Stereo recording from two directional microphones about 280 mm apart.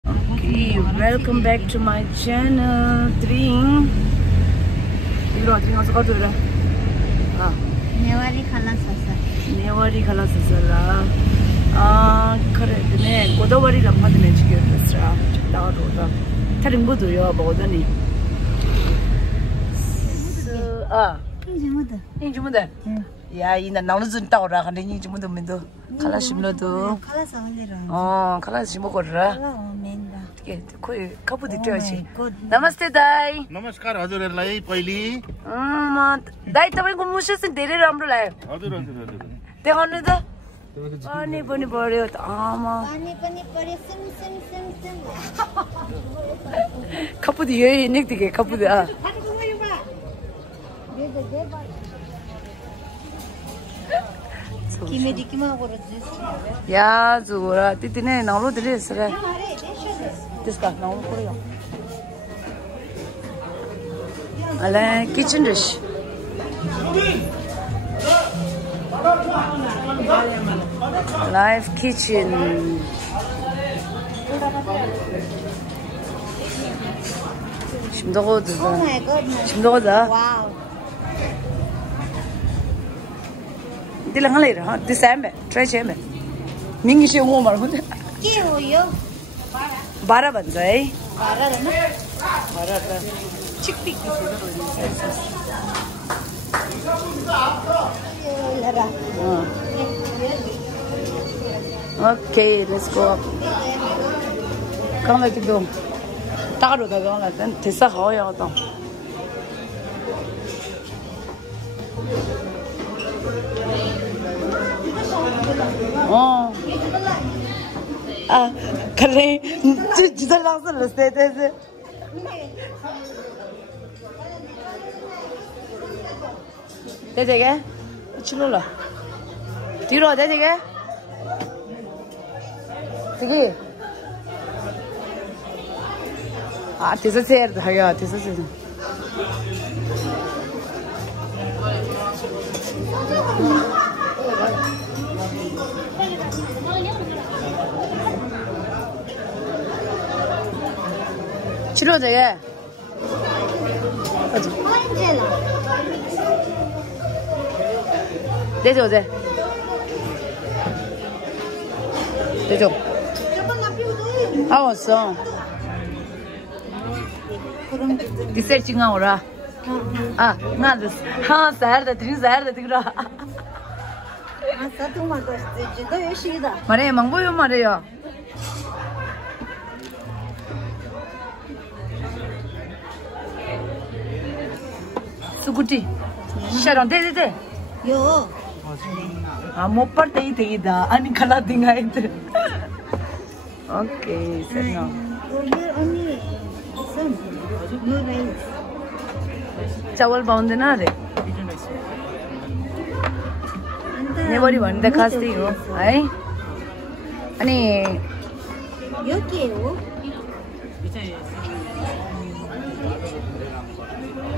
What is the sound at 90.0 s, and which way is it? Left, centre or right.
A woman's voice, centre.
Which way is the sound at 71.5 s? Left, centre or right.
Centre.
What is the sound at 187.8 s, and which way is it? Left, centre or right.
Speech, right.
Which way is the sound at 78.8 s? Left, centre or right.
Right.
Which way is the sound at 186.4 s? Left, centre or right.
Centre.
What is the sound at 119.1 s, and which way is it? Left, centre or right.
A woman's voice, centre.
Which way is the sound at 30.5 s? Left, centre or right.
Centre.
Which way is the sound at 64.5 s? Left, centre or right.
Centre.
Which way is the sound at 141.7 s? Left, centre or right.
Centre.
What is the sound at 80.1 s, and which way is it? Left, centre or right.
Speech, right.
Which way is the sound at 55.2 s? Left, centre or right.
Right.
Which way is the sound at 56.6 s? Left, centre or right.
Centre.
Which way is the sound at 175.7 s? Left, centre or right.
Right.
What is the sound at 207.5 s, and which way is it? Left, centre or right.
A woman's voice, centre.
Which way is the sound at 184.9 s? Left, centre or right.
Centre.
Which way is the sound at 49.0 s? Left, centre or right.
Left.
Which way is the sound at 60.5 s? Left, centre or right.
Centre.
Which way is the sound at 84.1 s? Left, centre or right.
Centre.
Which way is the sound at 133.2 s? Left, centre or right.
Centre.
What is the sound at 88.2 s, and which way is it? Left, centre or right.
Speech, right.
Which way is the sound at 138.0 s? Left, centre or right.
Centre.